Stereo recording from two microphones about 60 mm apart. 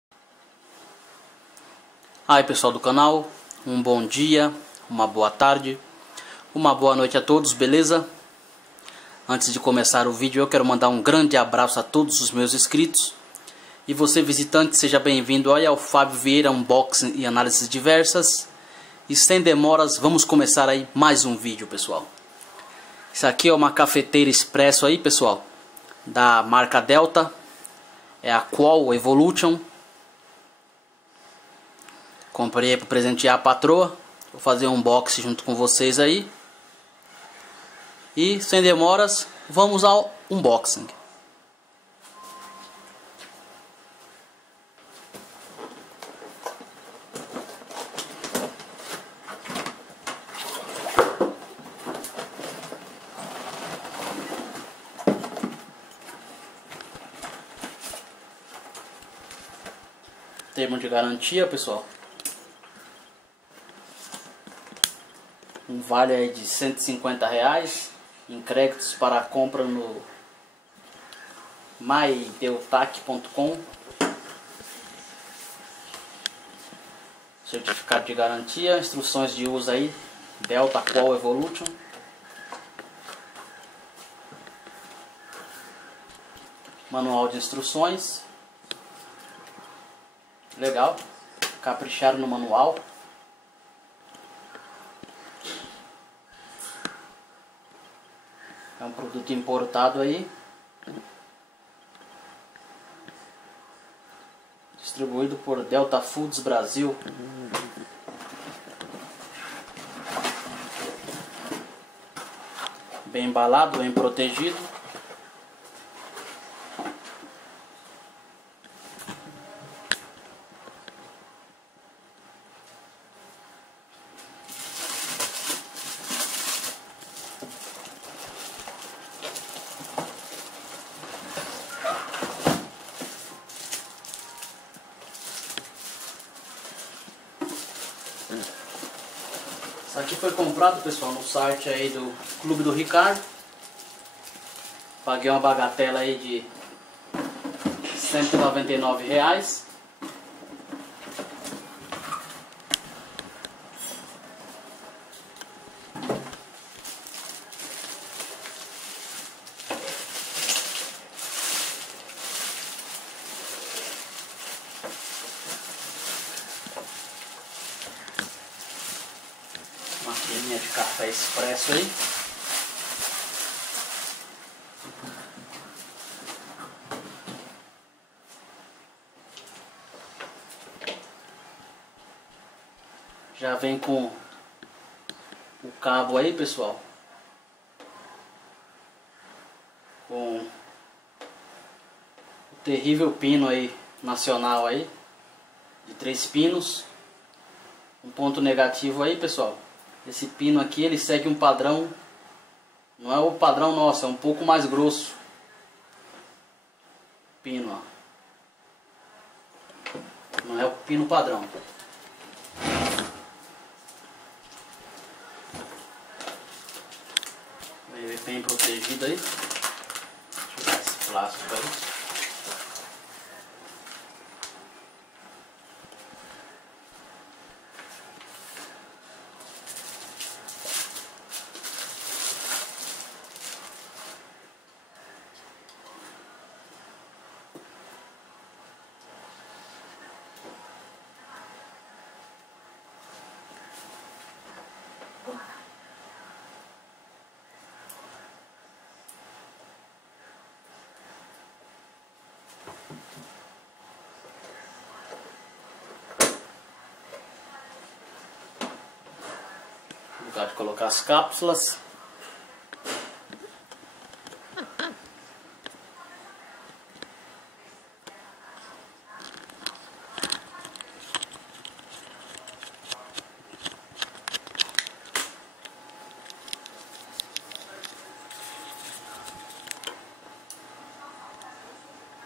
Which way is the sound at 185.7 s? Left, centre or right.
Centre.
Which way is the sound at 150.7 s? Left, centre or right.
Centre.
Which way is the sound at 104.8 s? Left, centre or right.
Right.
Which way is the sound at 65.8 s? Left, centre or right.
Right.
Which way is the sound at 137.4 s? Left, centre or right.
Centre.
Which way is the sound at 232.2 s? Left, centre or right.
Right.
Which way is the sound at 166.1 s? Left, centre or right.
Centre.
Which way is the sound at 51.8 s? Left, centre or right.
Centre.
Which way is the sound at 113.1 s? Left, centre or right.
Right.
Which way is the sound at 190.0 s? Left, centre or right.
Centre.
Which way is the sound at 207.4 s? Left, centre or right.
Centre.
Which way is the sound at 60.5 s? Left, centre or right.
Right.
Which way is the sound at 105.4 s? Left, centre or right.
Right.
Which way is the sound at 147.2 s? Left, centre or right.
Centre.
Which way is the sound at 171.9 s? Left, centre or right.
Centre.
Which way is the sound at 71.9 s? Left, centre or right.
Right.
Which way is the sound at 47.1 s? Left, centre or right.
Centre.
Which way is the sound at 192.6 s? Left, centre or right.
Centre.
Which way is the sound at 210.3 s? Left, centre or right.
Centre.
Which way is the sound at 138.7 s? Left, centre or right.
Centre.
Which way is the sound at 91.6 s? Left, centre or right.
Centre.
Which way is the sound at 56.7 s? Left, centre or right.
Centre.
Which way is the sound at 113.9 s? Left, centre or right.
Right.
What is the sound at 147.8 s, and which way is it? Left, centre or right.
Speech, centre.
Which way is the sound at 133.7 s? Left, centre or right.
Centre.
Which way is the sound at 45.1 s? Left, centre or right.
Centre.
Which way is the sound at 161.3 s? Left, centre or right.
Centre.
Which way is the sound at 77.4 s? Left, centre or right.
Right.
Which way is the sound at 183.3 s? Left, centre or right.
Centre.